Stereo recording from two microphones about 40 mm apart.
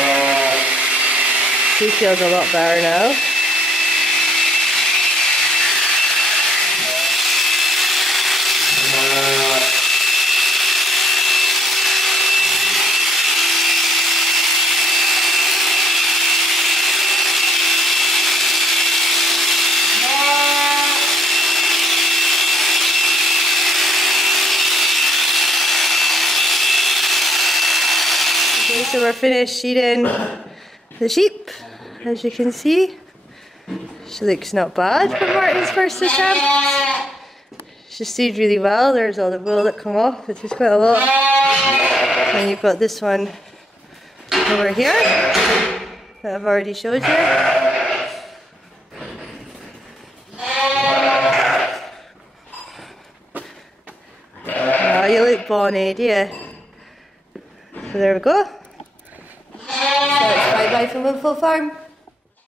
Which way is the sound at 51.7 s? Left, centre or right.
Centre.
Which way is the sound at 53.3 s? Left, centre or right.
Right.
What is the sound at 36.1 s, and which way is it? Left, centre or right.
Speech, centre.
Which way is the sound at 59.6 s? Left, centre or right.
Centre.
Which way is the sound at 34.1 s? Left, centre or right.
Centre.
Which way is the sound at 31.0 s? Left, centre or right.
Centre.